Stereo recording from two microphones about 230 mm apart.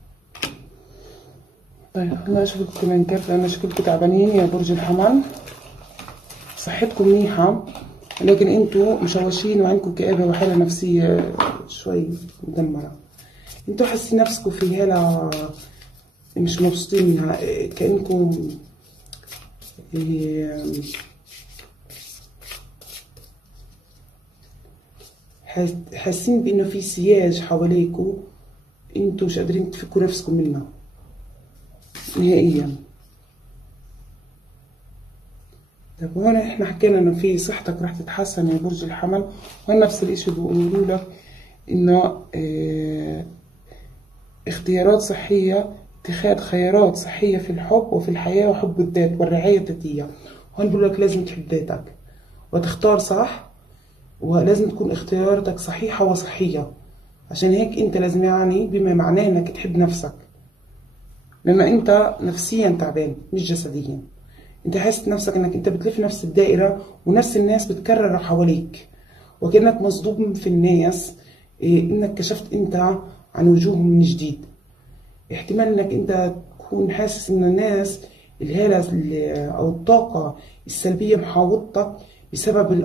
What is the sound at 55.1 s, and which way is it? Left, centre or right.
Speech, left.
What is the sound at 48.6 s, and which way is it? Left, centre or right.
Speech, centre.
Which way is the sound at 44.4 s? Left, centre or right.
Centre.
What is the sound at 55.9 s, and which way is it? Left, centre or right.
Speech, left.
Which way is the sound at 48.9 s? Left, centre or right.
Centre.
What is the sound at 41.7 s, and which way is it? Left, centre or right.
Speech, centre.